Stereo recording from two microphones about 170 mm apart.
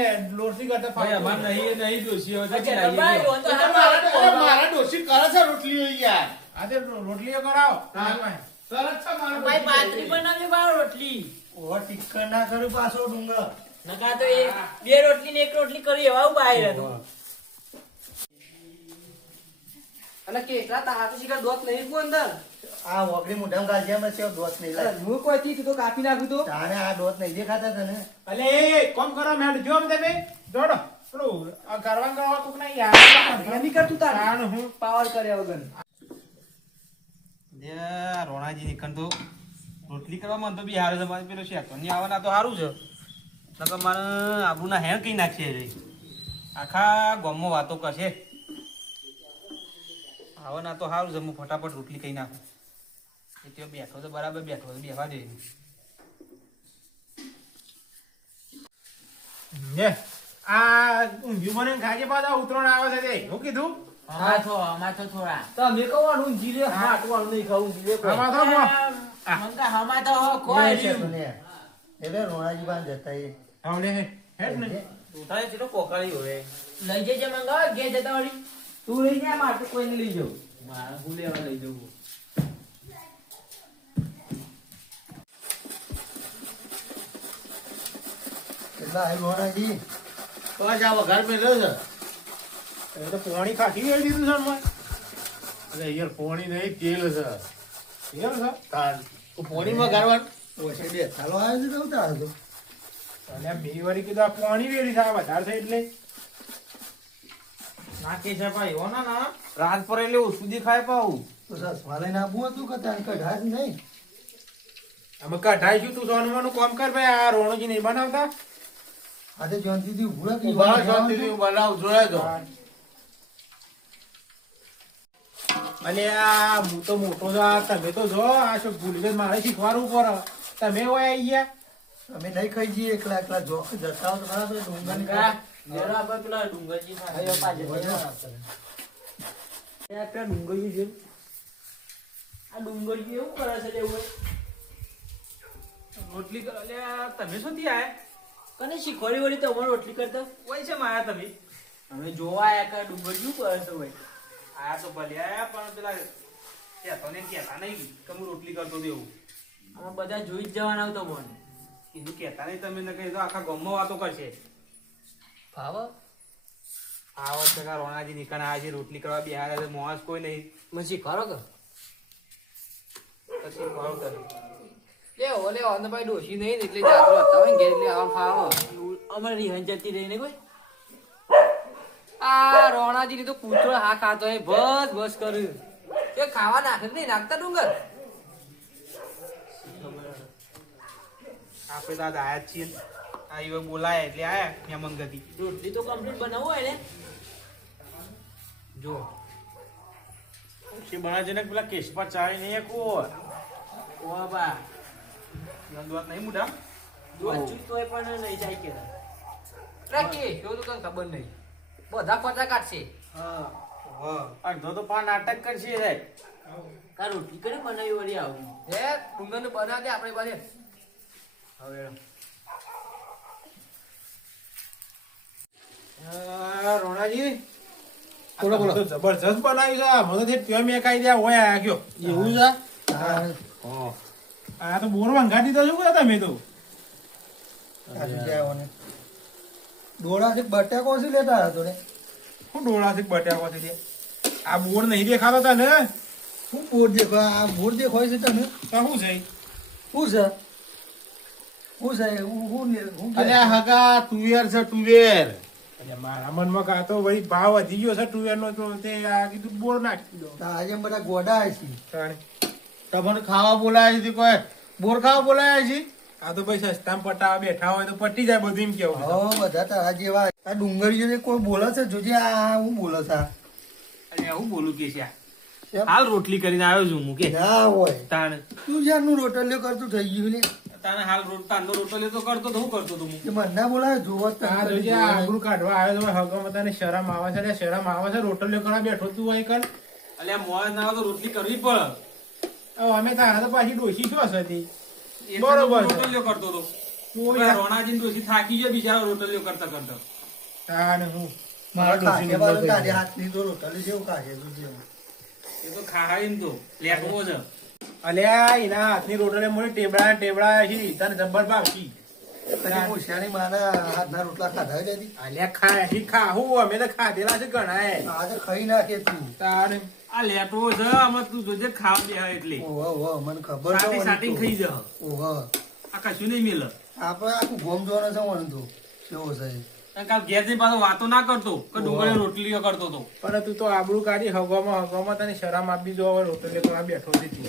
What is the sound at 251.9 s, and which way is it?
Speech, 10° left (ahead or behind).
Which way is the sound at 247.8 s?
55° left (ahead or behind).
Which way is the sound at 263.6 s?
5° right (ahead or behind).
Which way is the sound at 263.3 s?
25° right (ahead or behind).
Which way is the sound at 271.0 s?
10° right (ahead or behind).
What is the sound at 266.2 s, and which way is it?
A man's voice, 20° left (ahead or behind).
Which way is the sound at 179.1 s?
15° left (ahead or behind).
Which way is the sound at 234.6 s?
15° left (ahead or behind).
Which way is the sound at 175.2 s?
20° left (ahead or behind).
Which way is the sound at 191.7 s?
15° right (ahead or behind).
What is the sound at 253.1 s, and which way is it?
Speech, 35° right (ahead or behind).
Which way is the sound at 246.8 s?
80° left.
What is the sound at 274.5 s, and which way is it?
Speech, 20° left (ahead or behind).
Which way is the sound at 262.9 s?
50° right (ahead or behind).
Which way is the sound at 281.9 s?
25° left (ahead or behind).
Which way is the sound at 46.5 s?
10° left (ahead or behind).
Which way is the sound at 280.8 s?
40° left (ahead or behind).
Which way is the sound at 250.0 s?
40° left (ahead or behind).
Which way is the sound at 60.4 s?
5° right (ahead or behind).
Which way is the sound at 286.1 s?
10° right (ahead or behind).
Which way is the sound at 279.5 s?
Centre (ahead or behind).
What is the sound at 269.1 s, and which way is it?
A man's voice, 20° left (ahead or behind).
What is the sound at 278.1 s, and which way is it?
Speech, 10° left (ahead or behind).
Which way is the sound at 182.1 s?
5° right (ahead or behind).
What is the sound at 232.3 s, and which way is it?
Speech, 30° right (ahead or behind).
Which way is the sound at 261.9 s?
10° right (ahead or behind).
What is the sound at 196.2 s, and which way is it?
Speech, 35° left (ahead or behind).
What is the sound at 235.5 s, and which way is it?
A woman's voice, 40° left (ahead or behind).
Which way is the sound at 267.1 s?
Centre (ahead or behind).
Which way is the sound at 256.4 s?
25° left (ahead or behind).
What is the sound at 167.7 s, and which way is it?
Speech, 10° right (ahead or behind).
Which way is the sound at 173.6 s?
5° right (ahead or behind).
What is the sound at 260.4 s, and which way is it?
A man's voice, 20° left (ahead or behind).